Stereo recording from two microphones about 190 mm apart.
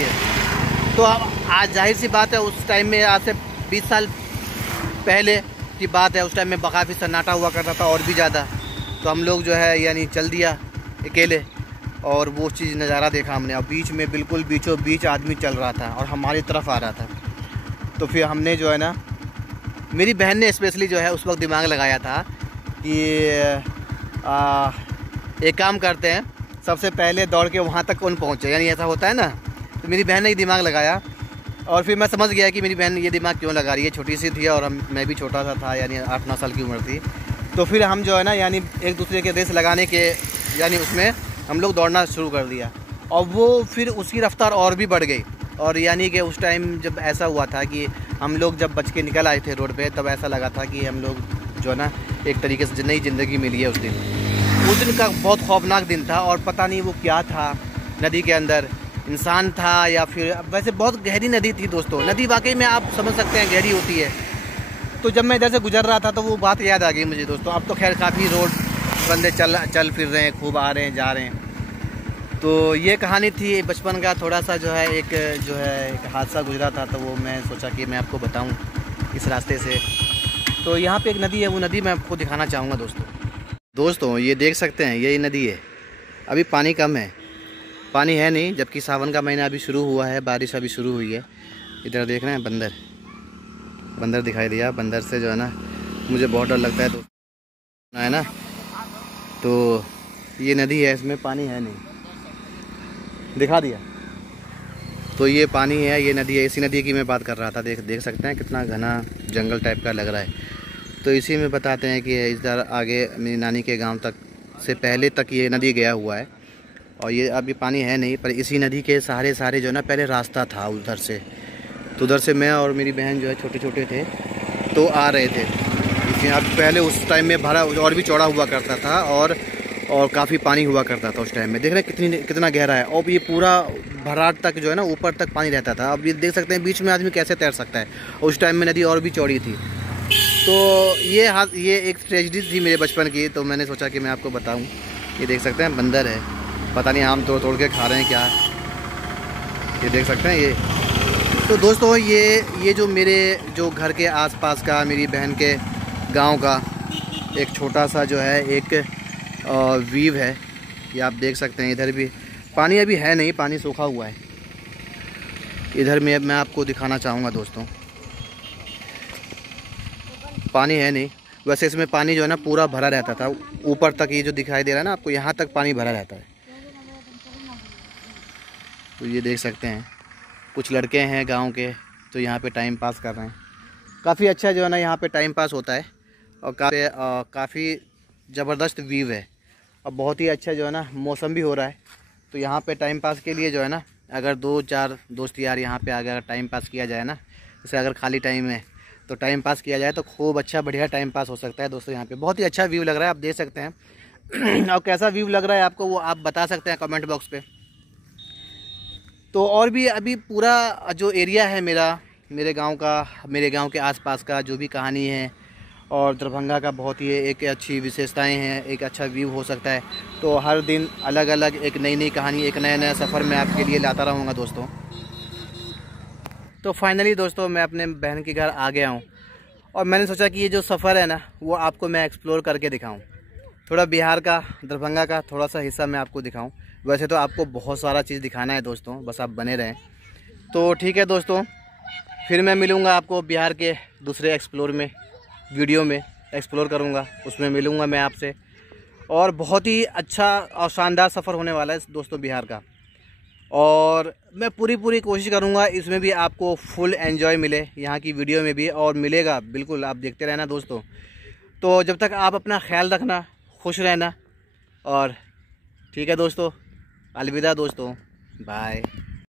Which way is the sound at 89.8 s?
5° right (ahead or behind).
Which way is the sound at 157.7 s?
10° left (ahead or behind).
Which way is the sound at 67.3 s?
10° left (ahead or behind).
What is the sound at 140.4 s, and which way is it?
Speech, 15° right (ahead or behind).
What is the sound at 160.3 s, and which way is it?
Vehicle, 65° left (ahead or behind).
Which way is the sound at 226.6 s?
10° left (ahead or behind).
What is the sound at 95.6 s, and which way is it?
Vehicle, 30° right (ahead or behind).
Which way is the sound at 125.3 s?
35° right (ahead or behind).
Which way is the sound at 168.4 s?
50° left (ahead or behind).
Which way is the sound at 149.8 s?
25° right (ahead or behind).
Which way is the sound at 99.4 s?
5° right (ahead or behind).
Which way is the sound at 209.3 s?
10° left (ahead or behind).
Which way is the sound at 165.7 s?
5° right (ahead or behind).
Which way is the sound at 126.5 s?
10° left (ahead or behind).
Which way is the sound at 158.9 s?
45° left (ahead or behind).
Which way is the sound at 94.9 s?
20° right (ahead or behind).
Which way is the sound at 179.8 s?
20° left (ahead or behind).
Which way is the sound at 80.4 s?
10° left (ahead or behind).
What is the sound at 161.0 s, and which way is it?
Speech, centre (ahead or behind).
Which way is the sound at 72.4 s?
10° left (ahead or behind).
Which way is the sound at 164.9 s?
50° left (ahead or behind).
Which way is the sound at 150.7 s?
35° right (ahead or behind).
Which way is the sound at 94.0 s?
10° right (ahead or behind).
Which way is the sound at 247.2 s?
10° left (ahead or behind).